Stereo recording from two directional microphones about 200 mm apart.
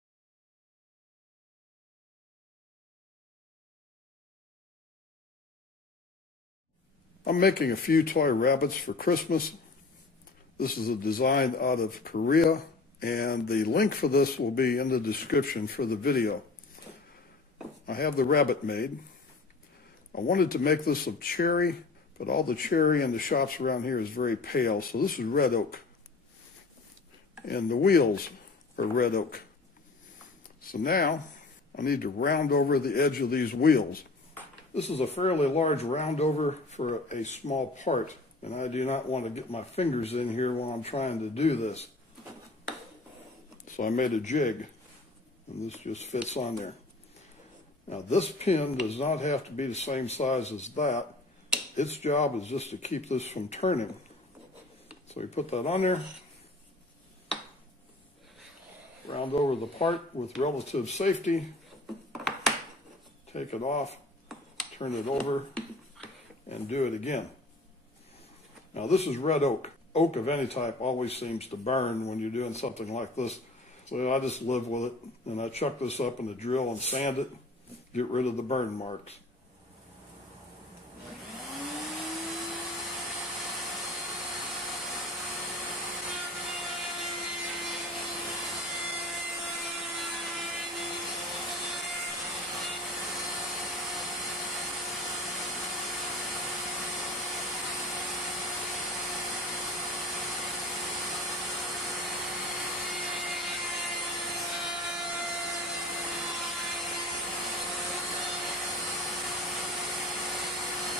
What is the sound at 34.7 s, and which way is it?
Speech, 30° left (ahead or behind).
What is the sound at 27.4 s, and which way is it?
Speech, 50° left (ahead or behind).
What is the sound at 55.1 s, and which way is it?
Speech, 35° left (ahead or behind).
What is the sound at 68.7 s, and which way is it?
Speech, 35° left (ahead or behind).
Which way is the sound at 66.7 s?
35° left (ahead or behind).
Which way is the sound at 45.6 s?
35° left (ahead or behind).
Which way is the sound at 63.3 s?
35° left (ahead or behind).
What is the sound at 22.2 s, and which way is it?
Speech, 45° left (ahead or behind).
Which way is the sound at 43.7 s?
40° left (ahead or behind).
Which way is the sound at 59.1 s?
25° left (ahead or behind).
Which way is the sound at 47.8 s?
30° left (ahead or behind).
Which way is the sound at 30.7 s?
45° left (ahead or behind).